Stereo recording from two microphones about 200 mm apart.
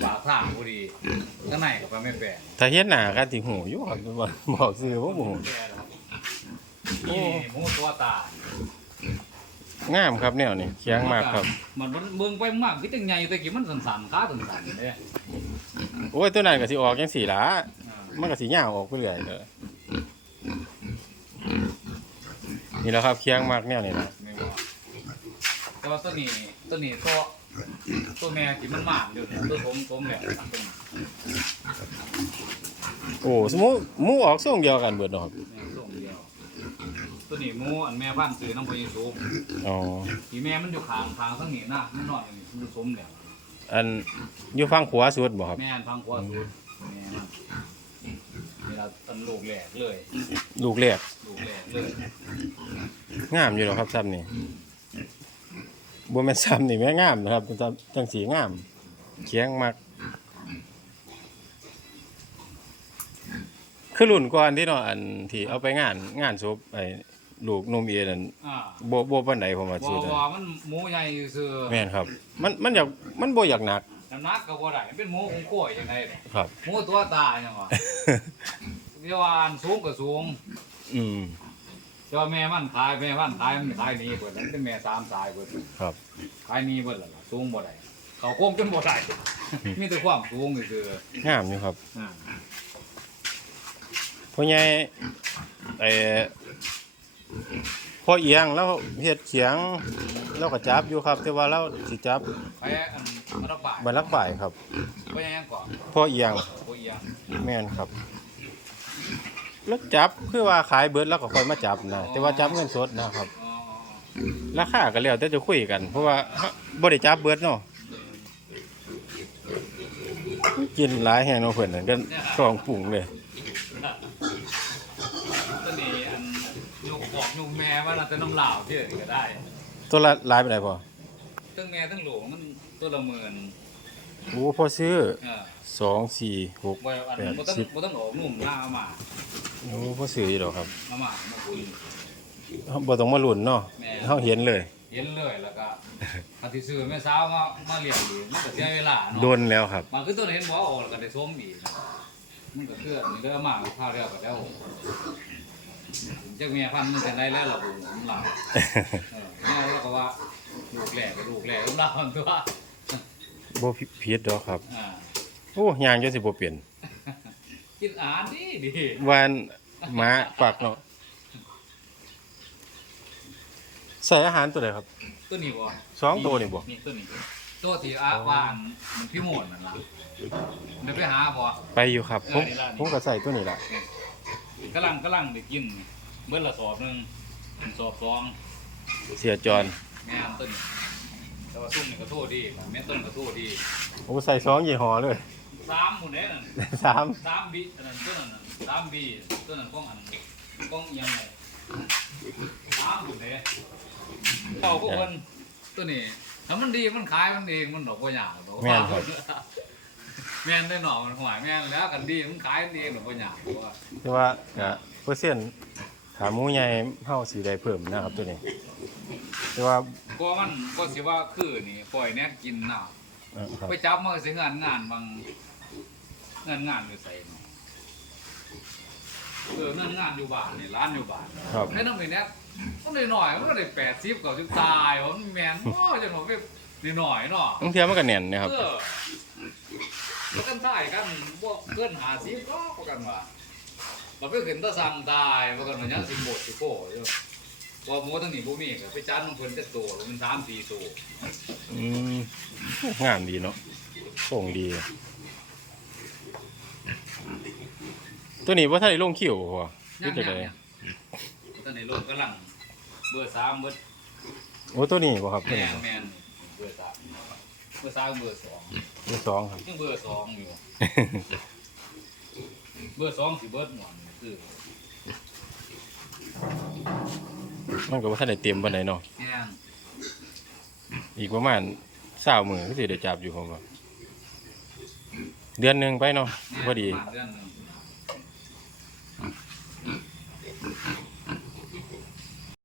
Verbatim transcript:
ปากทางพอดีข้างในก็ไม่แปลกถ้าเฮ็ดหน้ากันสิหูอยู่ครับบอกซื้อบ่หูนี่หมูตัวตางามครับแนวนี่เคียงมากครับมันเมืองไปมากที่ตั้งใหญ่แต่กี้มันสั่นๆขาสั่นๆเด้โอ้ยตัวนั้นก็สิออกจังซี่ล่ะมันก็สิยาวออกไปเรื่อยเด้อนี่แหละครับเคียงมากแนวนี่นะแต่ว่าตัวนี้ตัวนี้ตัวตัวแม่ที่มันมากอยู่ตัวผมผมแบบโอ้สมมุติหมูออกส่งเดียวกันเบิดดอกส่งเดียวตัวนี้หมูอันแม่บ้านซื้อน้ำพยูสูบอ๋อที่แม่มันอยู่ข้างทางทั้งนี้นะมันนอนอยู่มันสมแล้วอันอยู่ฝั่งขวาสุดบ่ครับแม่ฝั่งขวาสุดแม่มันนี่เราตันลูกแหลกเลยลูกแหลกลูกแหลกเลยงามอยู่หรอครับซ้ำนี่บัวแม่ซ้ำนี่แม่งามนะครับจังสีงามเคียงมากคือรุ่นก่อนที่เนาะอันที่เอาไปงานงานศพไอ้ลูกนมเอียนั่นบ่บ่ปานใดผมว่าสุดบ่ว่ามันหมูใหญ่ซื่อแม่นครับมันมันอยากมันบ่อยากหนักน้ำหนักก็บ่ได้เป็นหมูของโก้ยจังได๋ครับหมูตัวตาจังว่าเรียกว่าสูงก็สูงอืมแต่ว่าแม่มันขายแม่มันขายมันขายนี้เบิดมันเป็นแม่สามสายเบิดครับขายนี้เบิดล่ะสูงบ่ได้เขาโค้งจนบ่ได้มีแต่ความสูงซื่องามอยู่ครับพ่อใหญ่ไอ้พ่อเอียงแล้วเฮ็ดเสียงแล้วก็จับอยู่ครับแต่ว่าเราสิจับไปอันบรรลักบ่ายบรรลักบ่ายครับพ่อใหญ่ยังก่อนพ่อเอียงพ่อเอียงแม่นครับแล้วจับคือว่าขายเบิดแล้วก็ค่อยมาจับนะแต่ว่าจับเงินสดนะครับราคาก็แล้วแต่จะคุยกันเพราะว่าบ่ได้จับเบิดเนาะกินหลายแห้งเนาะเพิ่นนั่นก็ท้องปุ่งเลยตัวนี้อันยกบอกยกแม่ว่าน่ะแต่น้ำลาวที่ก็ได้ตัวละหลายปานใดพอทั้งแม่ทั้งลูกมันตัวละหมื่นโอ้พอซื้อสอง สี่ หก แปด สิบบ่ต้องออกนุ่มหน้ามาโอ้พอซื้ออยู่ดอกครับมามามาคุยบ่ต้องมาลุ้นเนาะเฮาเห็นเลยเห็นเลยแล้วก็ถ้าสิซื้อแม่สาวมามาเลี้ยงอีกมันก็เสียเวลาเนาะโดนแล้วครับมันคือตัวเห็นบ่ออกแล้วก็ได้ส้มอีกมันก็คือนี่เด้อมาข้าวแล้วก็แล้วจักแม่พันธุ์มันจังได๋แล้วล่ะผมผมล่ะเออแม่แล้วก็ว่าลูกแรกก็ลูกแรกของเราตัวบ่ผิดดอกครับอ่าโอ้ย่างจังสิบ่เปลี่ยนกินอาหารดีดีหวานหมาปากเนาะใส่อาหารตัวใดครับตัวนี้บ่สองตัวนี่บ่นี่ตัวนี้ตัวที่อาหวานมันพี่โมดนั่นล่ะได้ไปหาบ่ไปอยู่ครับผมผมก็ใส่ตัวนี้ล่ะกำลังกำลังได้กินเบิดละสอบนึงสอบสองเสียจรแม่นตัวนี้แต่ว่าซุ่มนี่ก็โทษดีแม่ต้นก็โทษดีโอ้ใส่สองยี่ห้อเลยสามหมู่นี้นั่นสามสามบีอันนั้นตัวนั้นสามบีตัวนั้นของอันของยังไงสามหมู่นี้เอาพวกมันตัวนี้ถ้ามันดีมันขายมันเองมันดอกบ่ยากดอกแม่นครับแม่นได้หน่อมันหอยแม่นแล้วกันดีมันขายเองดอกบ่ยากเพราะว่าแต่ว่าก็เปอร์เซ็นต์ขาหมูใหญ่เฮาสิได้เพิ่มนะครับตัวนี้แต่ว่าก็มันก็สิว่าคือนี่ปล่อยแน่กินน่ะไปจับมาสิงานงานบางงานงานอยู่ไสเนาะเอองานงานอยู่บ้านนี่ร้านอยู่บ้านให้น้องนี่แน่ต้องได้หน่อยมันก็ได้แปดสิบเก้าสิบตายว่ามันแม่นโอ้จังว่าได้หน่อยเนาะบางเทื่อมันก็แน่นนะครับเออแล้วกันตายกันบ่เกินห้าสิบก็ประกันว่าเราไปขึ้นตะสั่งตายประกันว่ายังสิบหมดสิโก้อยู่ว่าหมูทั้งนี้บ่มีก็ไปจานของเพิ่นจักตัวมันสาม สี่ตัวอืมงามดีเนาะส่งดีตัวนี้บ่ทันได้ลงคิวบ่คือจังได๋ตัวนี้ลงกำลังเบอร์สามเบิดโอ้ตัวนี้บ่ครับแม่นแม่นเบอร์สามเบอร์สามเบอร์สองเบอร์สองครับยังเบอร์สองอยู่เบอร์สองสิเบิดหมดคือมันก็บ่ทันได้เต็มปานใดเนาะแม่นอีกประมาณยี่สิบมื้อก็สิได้จับอยู่ผมว่าเดือนนึงไปเนาะพอดีเดือนนึง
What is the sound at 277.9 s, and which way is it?
Speech, 10° left (ahead or behind).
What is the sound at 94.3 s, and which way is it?
A man's voice, 10° left (ahead or behind).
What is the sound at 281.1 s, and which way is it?
Speech, 5° left (ahead or behind).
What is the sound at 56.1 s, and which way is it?
Speech, 20° left (ahead or behind).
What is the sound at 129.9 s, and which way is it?
A man's voice, 15° left (ahead or behind).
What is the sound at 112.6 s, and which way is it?
Speech, 20° left (ahead or behind).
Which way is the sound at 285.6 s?
5° left (ahead or behind).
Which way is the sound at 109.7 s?
10° left (ahead or behind).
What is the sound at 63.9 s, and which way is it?
Speech, 10° left (ahead or behind).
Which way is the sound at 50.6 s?
10° left (ahead or behind).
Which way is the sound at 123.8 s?
45° left (ahead or behind).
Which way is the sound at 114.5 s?
10° left (ahead or behind).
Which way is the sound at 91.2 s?
10° left (ahead or behind).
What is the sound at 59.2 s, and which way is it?
Speech, 15° left (ahead or behind).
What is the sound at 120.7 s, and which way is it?
A man's voice, 10° left (ahead or behind).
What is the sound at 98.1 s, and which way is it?
A man's voice, 10° left (ahead or behind).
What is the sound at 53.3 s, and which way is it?
Speech, 15° left (ahead or behind).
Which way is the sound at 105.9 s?
15° left (ahead or behind).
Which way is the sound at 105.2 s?
45° left (ahead or behind).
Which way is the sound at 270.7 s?
5° left (ahead or behind).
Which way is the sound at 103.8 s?
20° left (ahead or behind).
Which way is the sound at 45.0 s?
15° left (ahead or behind).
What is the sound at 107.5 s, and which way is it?
A man's voice, 15° left (ahead or behind).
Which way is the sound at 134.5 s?
10° left (ahead or behind).